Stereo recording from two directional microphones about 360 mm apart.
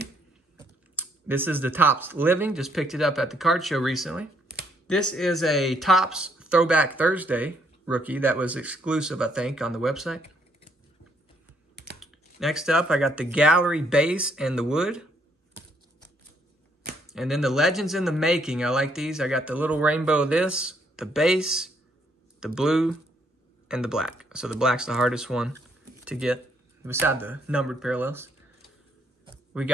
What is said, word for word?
This is the Topps Living. Just picked it up at the card show recently. This is a Topps Throwback Thursday rookie that was exclusive, I think, on the website. Next up, I got the Gallery Base and the Wood. And then the Legends in the Making. I like these. I got the little rainbow of this, the base, the blue, and the black. So the black's the hardest one to get beside the numbered parallels.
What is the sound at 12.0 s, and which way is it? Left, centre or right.
Speech, centre.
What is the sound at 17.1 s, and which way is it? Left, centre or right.
Speech, centre.